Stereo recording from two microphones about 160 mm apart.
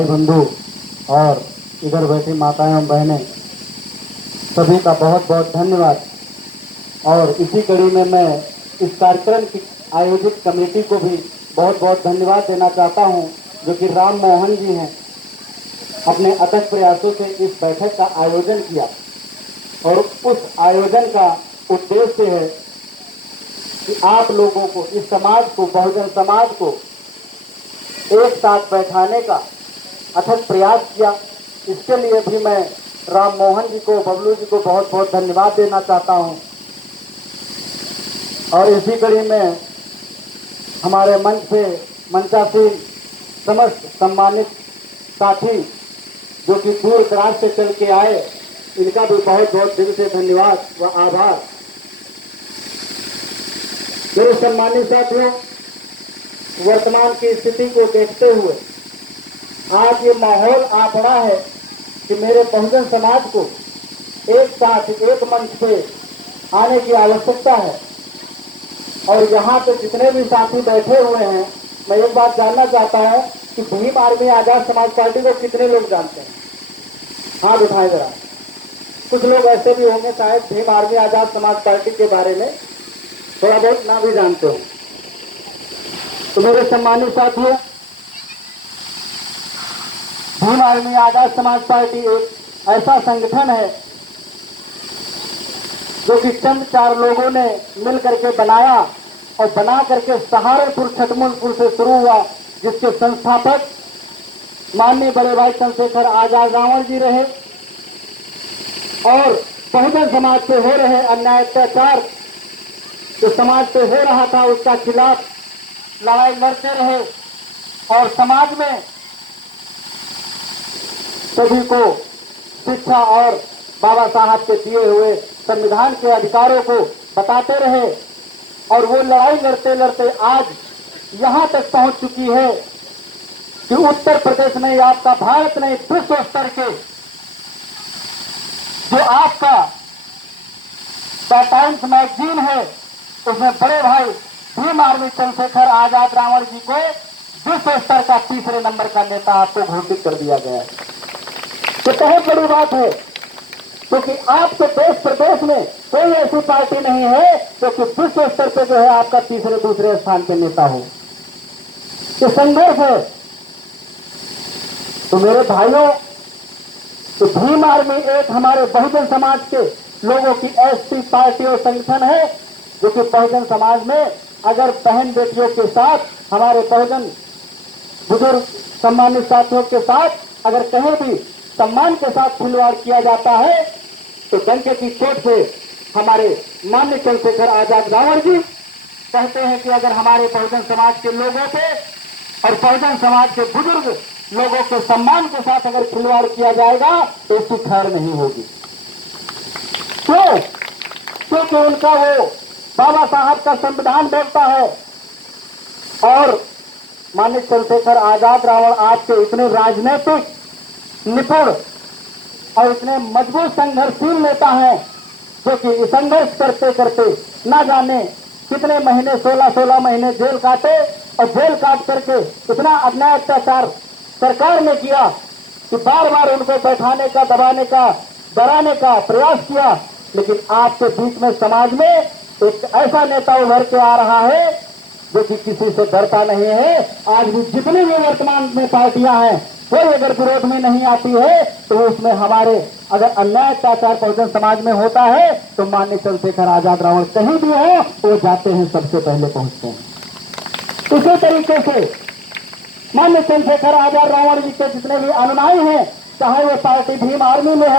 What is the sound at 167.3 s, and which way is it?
Speech, 25° right (ahead or behind).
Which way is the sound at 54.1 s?
55° right (ahead or behind).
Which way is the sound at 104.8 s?
30° right (ahead or behind).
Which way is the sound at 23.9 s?
40° right (ahead or behind).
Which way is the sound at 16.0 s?
40° right (ahead or behind).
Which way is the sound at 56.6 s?
60° right (ahead or behind).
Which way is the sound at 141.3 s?
30° right (ahead or behind).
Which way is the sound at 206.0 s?
20° right (ahead or behind).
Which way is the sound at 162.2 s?
25° right (ahead or behind).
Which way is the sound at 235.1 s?
25° right (ahead or behind).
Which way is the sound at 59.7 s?
50° right (ahead or behind).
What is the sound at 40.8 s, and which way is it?
Speech, 20° right (ahead or behind).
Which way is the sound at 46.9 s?
45° right (ahead or behind).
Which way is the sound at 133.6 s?
30° right (ahead or behind).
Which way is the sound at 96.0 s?
30° right (ahead or behind).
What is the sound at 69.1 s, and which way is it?
Speech, 35° right (ahead or behind).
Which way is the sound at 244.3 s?
15° right (ahead or behind).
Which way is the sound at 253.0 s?
45° right (ahead or behind).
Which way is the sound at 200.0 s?
30° right (ahead or behind).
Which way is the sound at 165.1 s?
30° right (ahead or behind).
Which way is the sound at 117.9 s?
35° right (ahead or behind).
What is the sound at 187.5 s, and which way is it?
Speech, 50° right (ahead or behind).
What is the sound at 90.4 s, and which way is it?
Speech, 30° right (ahead or behind).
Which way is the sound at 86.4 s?
45° right (ahead or behind).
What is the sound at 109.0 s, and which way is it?
Speech, 50° right (ahead or behind).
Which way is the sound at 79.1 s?
50° right (ahead or behind).